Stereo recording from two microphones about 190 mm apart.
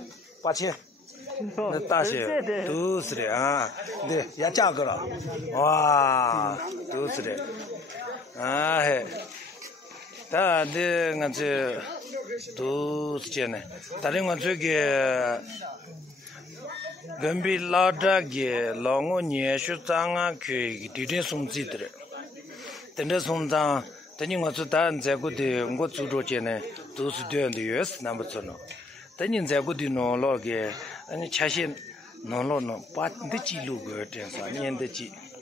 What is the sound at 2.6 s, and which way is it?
Speech, 15° left (ahead or behind).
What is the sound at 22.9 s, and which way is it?
Speech, centre (ahead or behind).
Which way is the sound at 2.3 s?
5° right (ahead or behind).